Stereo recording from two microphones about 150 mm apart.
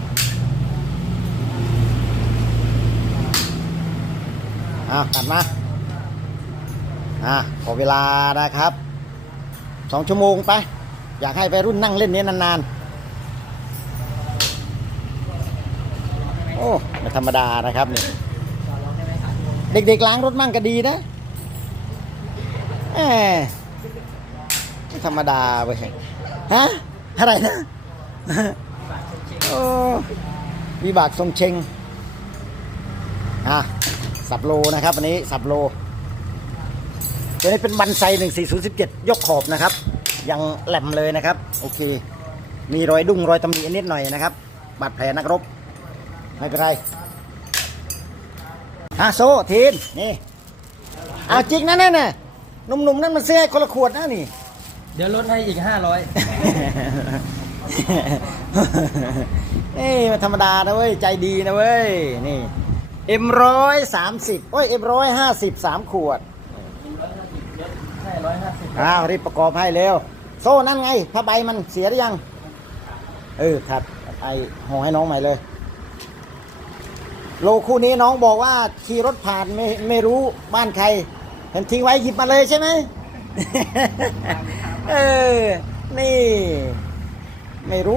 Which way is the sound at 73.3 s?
15° right (ahead or behind).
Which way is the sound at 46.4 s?
25° right (ahead or behind).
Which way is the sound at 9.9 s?
25° right (ahead or behind).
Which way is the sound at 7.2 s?
25° right (ahead or behind).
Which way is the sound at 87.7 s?
20° right (ahead or behind).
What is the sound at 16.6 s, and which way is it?
Speech, 40° right (ahead or behind).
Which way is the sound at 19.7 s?
30° right (ahead or behind).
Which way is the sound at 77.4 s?
20° right (ahead or behind).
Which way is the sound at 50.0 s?
30° right (ahead or behind).